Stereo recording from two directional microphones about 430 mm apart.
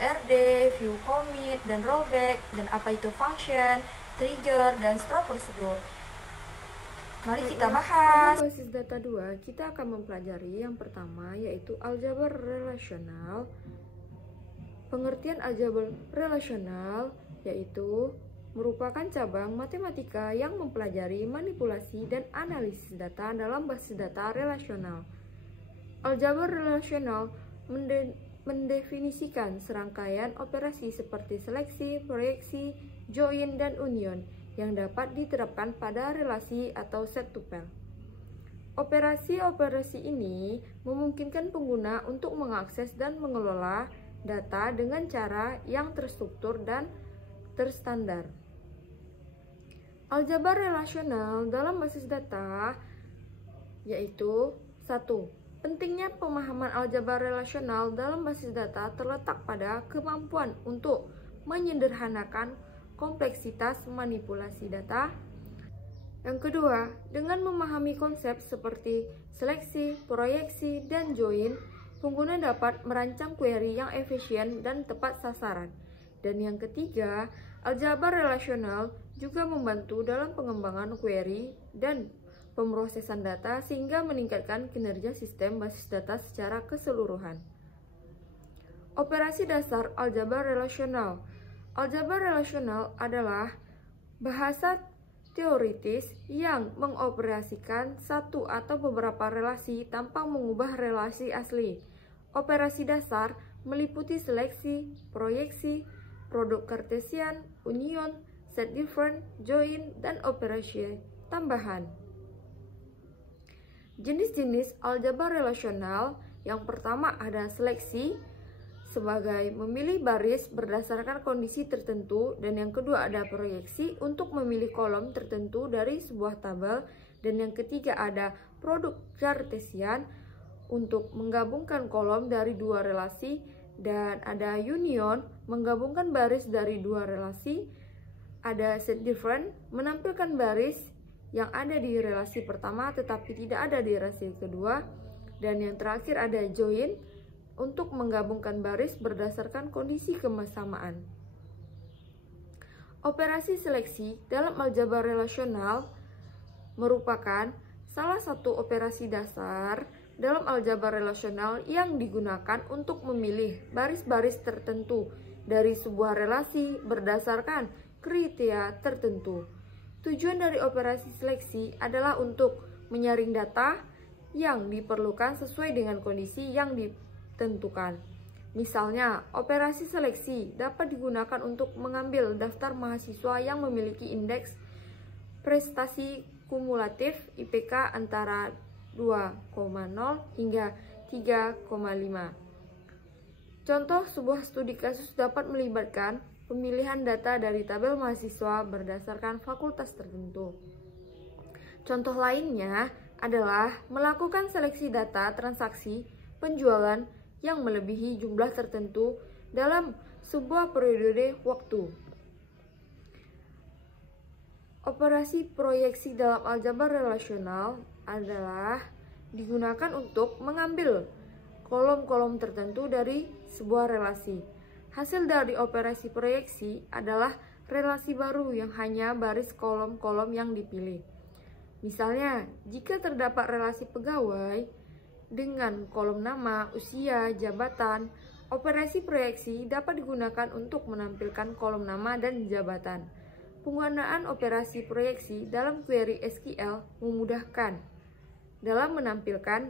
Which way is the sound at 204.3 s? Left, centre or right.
Centre.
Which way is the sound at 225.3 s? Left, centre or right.
Centre.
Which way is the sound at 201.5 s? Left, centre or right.
Centre.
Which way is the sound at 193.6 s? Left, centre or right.
Centre.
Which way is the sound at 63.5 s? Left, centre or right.
Centre.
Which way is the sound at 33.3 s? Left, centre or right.
Left.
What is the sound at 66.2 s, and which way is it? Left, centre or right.
A woman's voice, centre.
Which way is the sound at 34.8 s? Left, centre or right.
Centre.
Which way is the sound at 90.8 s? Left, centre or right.
Centre.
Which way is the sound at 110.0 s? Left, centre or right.
Centre.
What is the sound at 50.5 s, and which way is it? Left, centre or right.
A woman's voice, centre.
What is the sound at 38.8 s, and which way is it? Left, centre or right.
A woman's voice, centre.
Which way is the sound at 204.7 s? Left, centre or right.
Centre.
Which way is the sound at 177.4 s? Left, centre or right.
Centre.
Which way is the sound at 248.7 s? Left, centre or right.
Centre.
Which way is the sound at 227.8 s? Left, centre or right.
Centre.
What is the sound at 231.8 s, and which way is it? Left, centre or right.
A woman's voice, centre.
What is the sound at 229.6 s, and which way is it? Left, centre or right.
A woman's voice, centre.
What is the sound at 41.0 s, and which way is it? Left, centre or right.
A woman's voice, centre.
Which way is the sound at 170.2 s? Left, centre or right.
Centre.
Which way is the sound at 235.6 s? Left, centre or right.
Centre.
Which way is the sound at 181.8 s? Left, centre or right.
Centre.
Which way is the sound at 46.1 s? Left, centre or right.
Centre.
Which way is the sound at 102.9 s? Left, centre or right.
Centre.